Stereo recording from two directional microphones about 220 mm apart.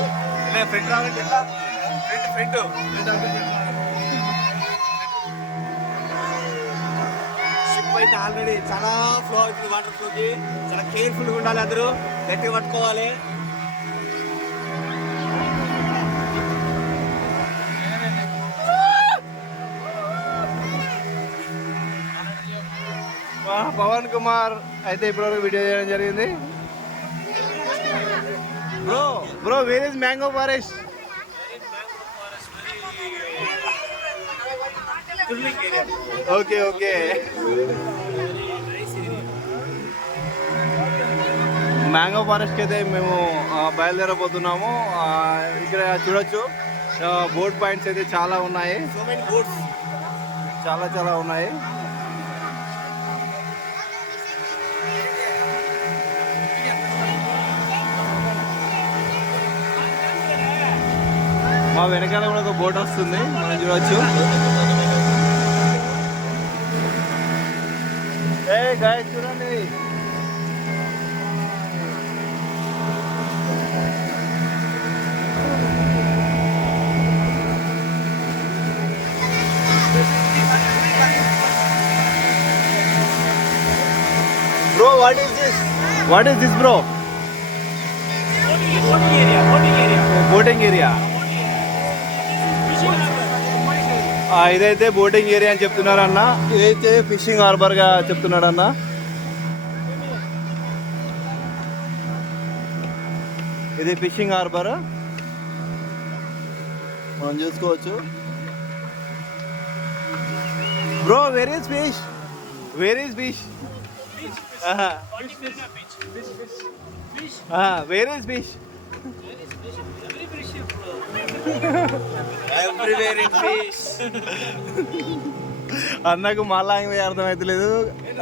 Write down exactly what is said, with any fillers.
Friend రావాలంటే friend friend ship అయితే already చాలా ఫ్లో అవుతుంది, వాటర్ ఫ్లోకి చాలా కేర్ఫుల్గా ఉండాలి, అందరూ గట్టిగా పట్టుకోవాలి. పవన్ కుమార్ అయితే ఇప్పటివరకు వీడియో చేయడం జరిగింది. Bro bro where is mango forest? Okay okay mango ఫారెస్ట్కి అయితే మేము బయలుదేరబోతున్నాము. ఇక్కడ చూడొచ్చు బోట్ పాయింట్స్ అయితే చాలా ఉన్నాయి, చాలా చాలా ఉన్నాయి. మా వెనకాల కూడా ఒక బోట్ వస్తుంది, మనం చూడవచ్చు. ఏ గాయస్ చూడండి, bro what is this? What is this bro? Boating area. ఇదైతే బోటింగ్ ఏరియా అని చెప్తున్నారు అన్న, ఇదైతే ఫిషింగ్ హార్బర్ గా చెప్తున్నాడు అన్న. ఇది ఫిషింగ్ హార్బర్ మనం చూసుకోవచ్చు. Bro where is fish? Where is fish? Where is fish? అన్నకు మా లాంగ్వేజ్ అర్థమైతలేదు.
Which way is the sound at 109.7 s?
40° right (ahead or behind).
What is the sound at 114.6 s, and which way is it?
Speech, 5° left (ahead or behind).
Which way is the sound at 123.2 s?
30° right (ahead or behind).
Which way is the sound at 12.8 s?
25° left (ahead or behind).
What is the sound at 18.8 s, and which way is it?
Vehicle, 25° right (ahead or behind).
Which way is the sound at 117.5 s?
5° left (ahead or behind).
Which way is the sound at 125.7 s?
10° left (ahead or behind).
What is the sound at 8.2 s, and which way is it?
A man's voice, 15° left (ahead or behind).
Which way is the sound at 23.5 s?
5° left (ahead or behind).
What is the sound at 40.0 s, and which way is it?
Vehicle, 45° right (ahead or behind).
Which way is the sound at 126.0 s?
5° left (ahead or behind).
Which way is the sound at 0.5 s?
5° right (ahead or behind).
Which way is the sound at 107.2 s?
15° left (ahead or behind).